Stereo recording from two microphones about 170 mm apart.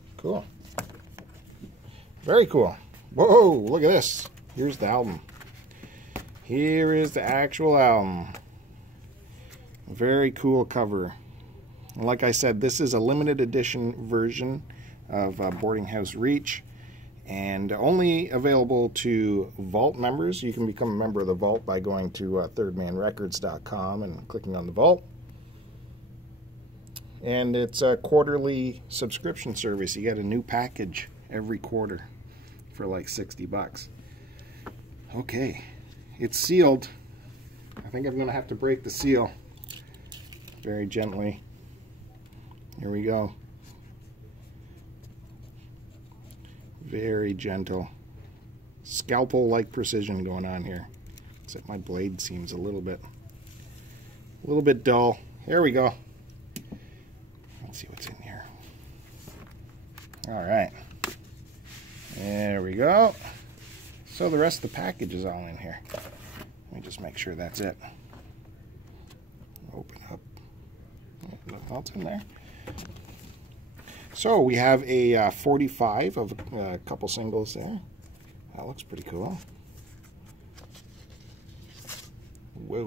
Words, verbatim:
Cool. Very cool. Whoa, look at this. Here's the album. Here is the actual album. Very cool cover. Like I said, this is a limited edition version of uh, Boarding House Reach, and only available to Vault members. You can become a member of the Vault by going to uh, third man records dot com and clicking on the Vault. And it's a quarterly subscription service. You get a new package every quarter for like sixty bucks. Okay, it's sealed. I think I'm going to have to break the seal very gently. Here we go. Very gentle. Scalpel-like precision going on here. Except my blade seems a little bit, a little bit dull. Here we go. Let's see what's in here. All right. There we go. So the rest of the package is all in here. Let me just make sure that's it. Open up. Nothing else in there. So we have a uh, forty-five of a, a couple singles there. That looks pretty cool. Whoa.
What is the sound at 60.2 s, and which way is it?
Speech, 55° right (ahead or behind).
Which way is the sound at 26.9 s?
30° right (ahead or behind).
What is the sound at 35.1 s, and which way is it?
Speech, 65° right (ahead or behind).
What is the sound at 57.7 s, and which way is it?
Vehicle, 50° right (ahead or behind).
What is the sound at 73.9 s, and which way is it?
Speech, 45° right (ahead or behind).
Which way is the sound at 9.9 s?
50° right (ahead or behind).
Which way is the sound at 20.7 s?
25° right (ahead or behind).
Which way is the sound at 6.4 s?
50° right (ahead or behind).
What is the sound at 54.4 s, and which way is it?
Speech, 50° right (ahead or behind).